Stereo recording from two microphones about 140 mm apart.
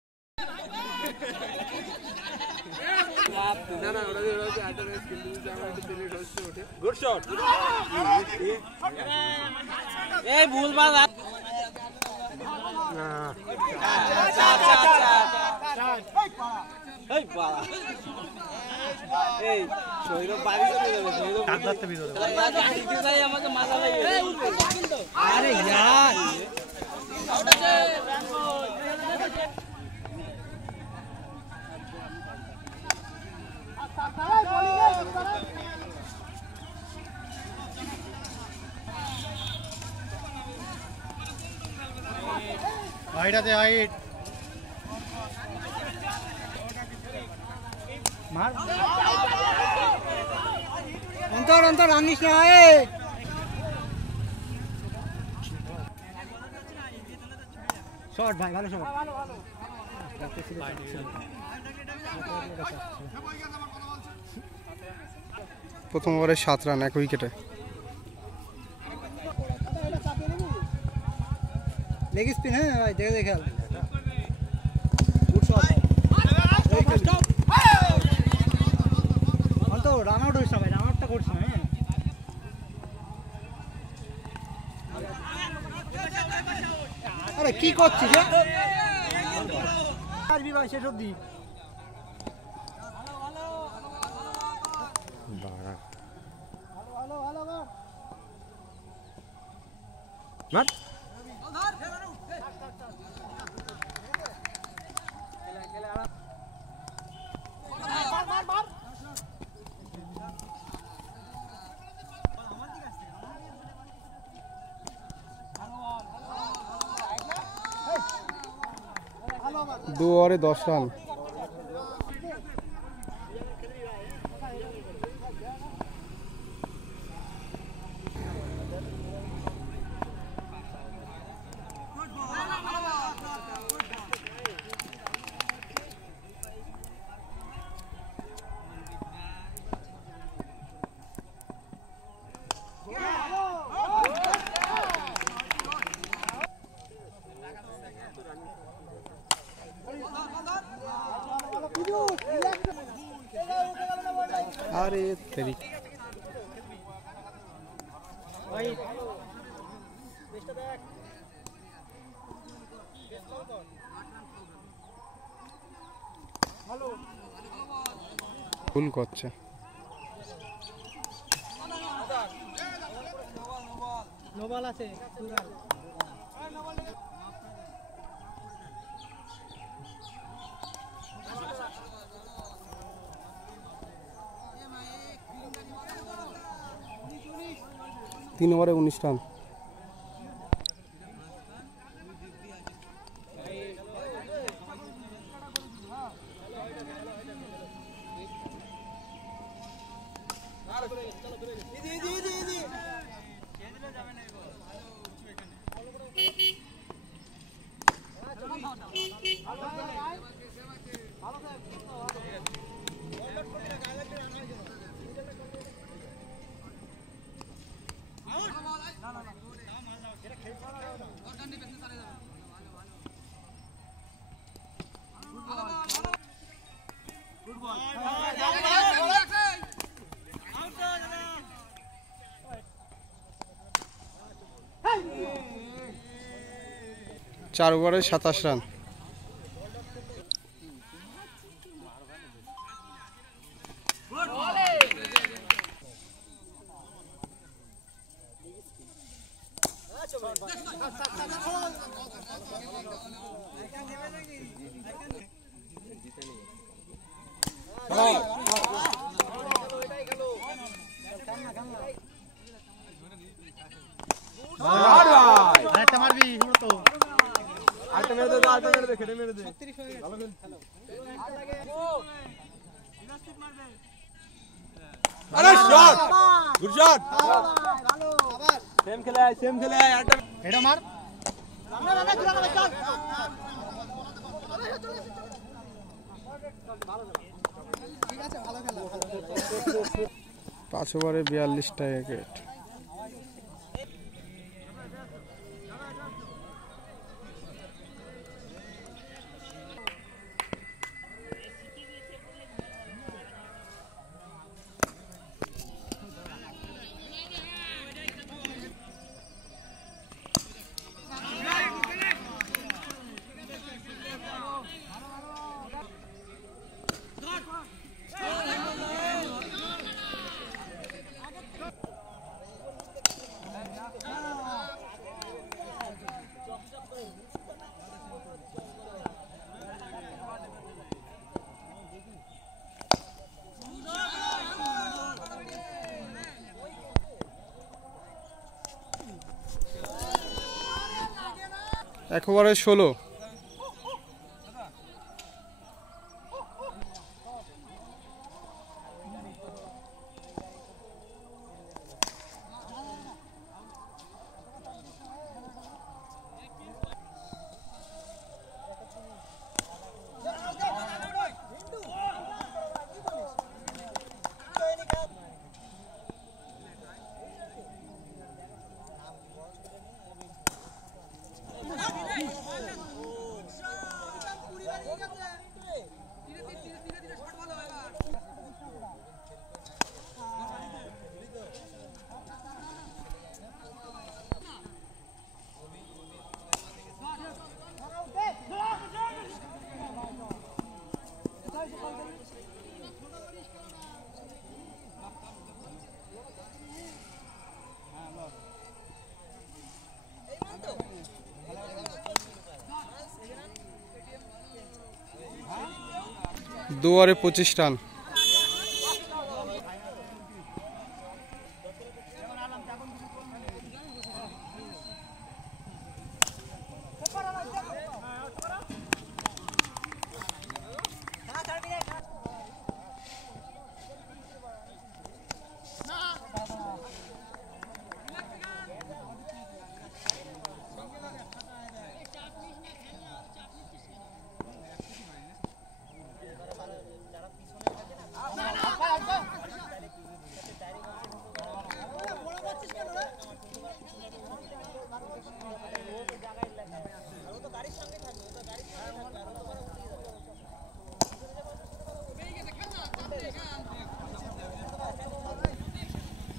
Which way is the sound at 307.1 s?
35° left (ahead or behind).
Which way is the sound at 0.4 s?
5° left (ahead or behind).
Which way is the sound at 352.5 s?
65° left (ahead or behind).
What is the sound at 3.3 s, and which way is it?
Speech, 35° right (ahead or behind).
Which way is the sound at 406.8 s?
10° left (ahead or behind).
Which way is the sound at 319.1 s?
40° right (ahead or behind).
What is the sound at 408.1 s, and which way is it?
Vehicle, 40° right (ahead or behind).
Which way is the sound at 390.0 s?
60° left (ahead or behind).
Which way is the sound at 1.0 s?
65° left (ahead or behind).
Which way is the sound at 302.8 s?
60° right (ahead or behind).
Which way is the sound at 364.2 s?
20° left (ahead or behind).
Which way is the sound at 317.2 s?
60° left (ahead or behind).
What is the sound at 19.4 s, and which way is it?
Speech, 40° right (ahead or behind).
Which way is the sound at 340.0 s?
45° left (ahead or behind).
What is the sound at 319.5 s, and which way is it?
Run, 40° right (ahead or behind).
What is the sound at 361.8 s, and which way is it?
Run, 15° left (ahead or behind).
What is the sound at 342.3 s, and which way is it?
Speech, 5° left (ahead or behind).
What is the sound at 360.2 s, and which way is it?
Chatter, 30° left (ahead or behind).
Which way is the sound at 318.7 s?
45° right (ahead or behind).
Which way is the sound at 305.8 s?
90° left.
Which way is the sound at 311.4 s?
10° left (ahead or behind).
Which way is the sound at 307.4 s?
15° left (ahead or behind).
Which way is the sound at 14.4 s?
50° right (ahead or behind).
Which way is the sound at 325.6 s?
40° right (ahead or behind).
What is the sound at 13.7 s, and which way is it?
Speech, 30° right (ahead or behind).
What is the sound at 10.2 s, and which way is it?
Speech, 40° right (ahead or behind).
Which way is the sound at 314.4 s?
15° right (ahead or behind).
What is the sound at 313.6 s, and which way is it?
Chatter, 5° right (ahead or behind).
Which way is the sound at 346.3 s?
35° right (ahead or behind).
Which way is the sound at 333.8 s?
5° left (ahead or behind).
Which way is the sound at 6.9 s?
30° left (ahead or behind).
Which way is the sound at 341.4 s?
10° left (ahead or behind).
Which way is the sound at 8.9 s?
90° left.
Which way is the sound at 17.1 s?
50° right (ahead or behind).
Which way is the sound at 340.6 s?
30° left (ahead or behind).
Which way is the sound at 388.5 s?
5° left (ahead or behind).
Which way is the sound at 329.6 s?
40° right (ahead or behind).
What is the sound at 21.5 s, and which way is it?
Speech, 25° left (ahead or behind).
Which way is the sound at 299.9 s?
55° right (ahead or behind).